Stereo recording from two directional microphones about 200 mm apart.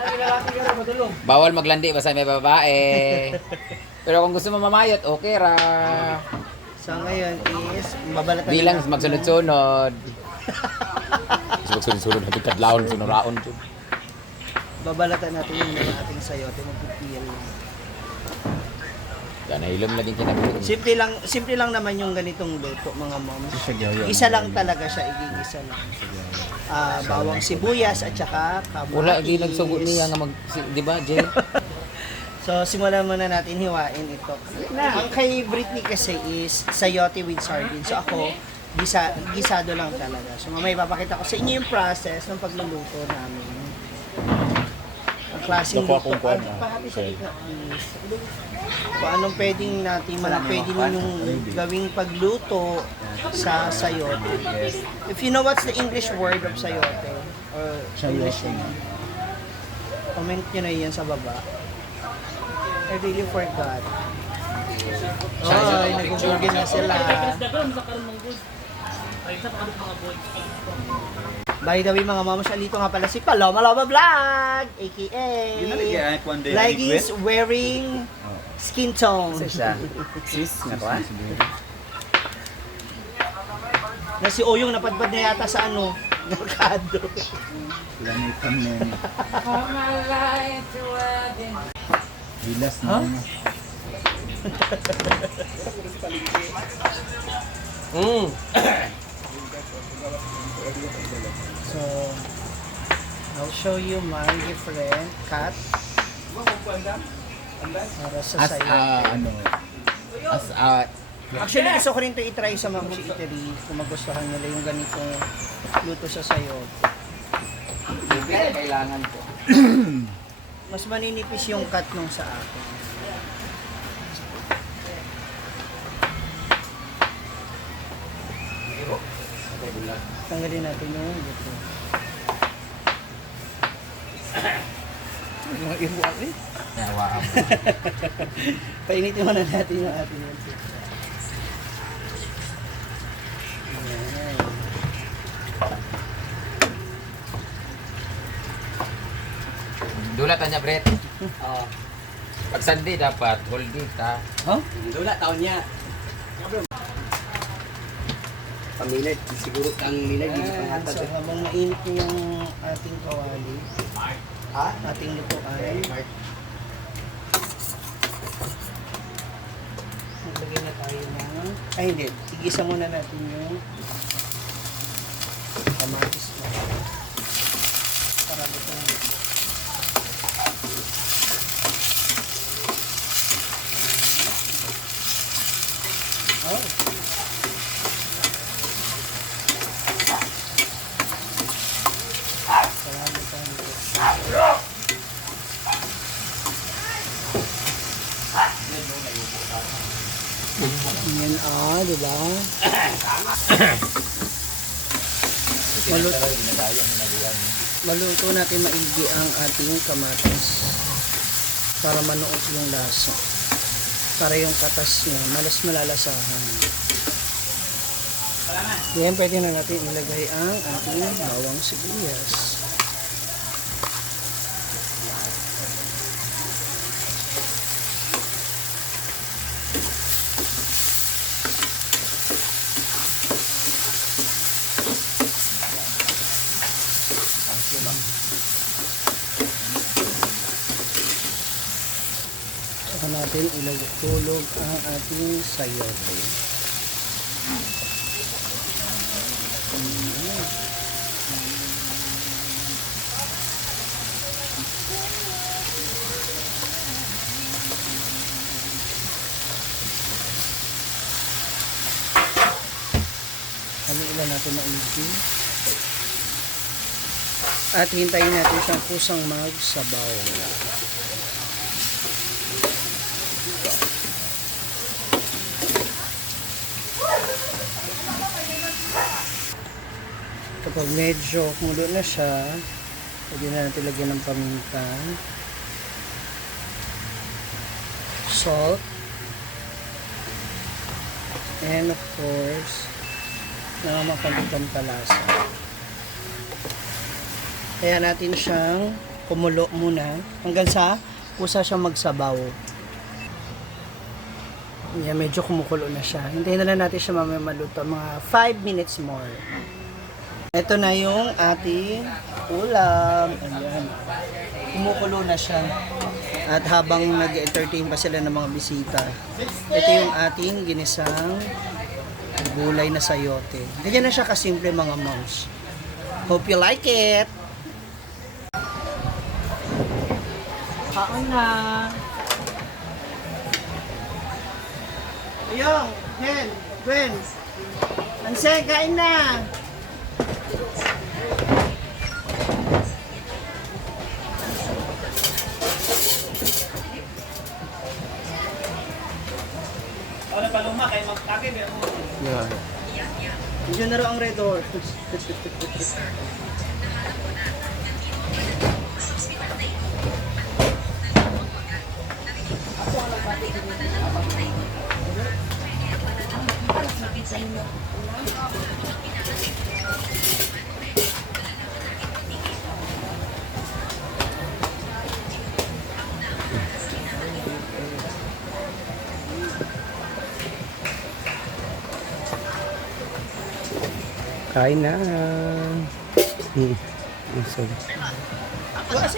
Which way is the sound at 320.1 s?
55° right (ahead or behind).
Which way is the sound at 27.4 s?
5° left (ahead or behind).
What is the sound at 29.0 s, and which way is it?
A man's voice, 30° left (ahead or behind).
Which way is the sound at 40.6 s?
5° left (ahead or behind).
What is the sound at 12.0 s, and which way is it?
Speech, centre (ahead or behind).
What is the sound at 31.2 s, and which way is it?
Speech, centre (ahead or behind).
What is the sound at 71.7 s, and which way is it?
Speech, 5° left (ahead or behind).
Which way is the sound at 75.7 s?
Centre (ahead or behind).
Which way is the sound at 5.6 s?
20° left (ahead or behind).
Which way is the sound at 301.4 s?
20° right (ahead or behind).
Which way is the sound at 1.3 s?
30° left (ahead or behind).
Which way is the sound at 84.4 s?
Centre (ahead or behind).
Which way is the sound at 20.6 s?
Centre (ahead or behind).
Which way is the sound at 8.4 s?
25° left (ahead or behind).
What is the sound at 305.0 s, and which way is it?
Speech, 10° right (ahead or behind).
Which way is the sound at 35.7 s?
5° left (ahead or behind).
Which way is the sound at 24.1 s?
5° left (ahead or behind).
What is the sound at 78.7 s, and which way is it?
Speech, 5° left (ahead or behind).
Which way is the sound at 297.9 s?
50° right (ahead or behind).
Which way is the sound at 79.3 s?
15° right (ahead or behind).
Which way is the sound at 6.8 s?
5° left (ahead or behind).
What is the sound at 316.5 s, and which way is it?
Speech, 55° right (ahead or behind).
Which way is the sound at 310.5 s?
15° right (ahead or behind).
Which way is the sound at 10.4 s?
5° left (ahead or behind).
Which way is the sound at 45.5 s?
5° left (ahead or behind).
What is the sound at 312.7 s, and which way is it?
A woman's voice, 20° right (ahead or behind).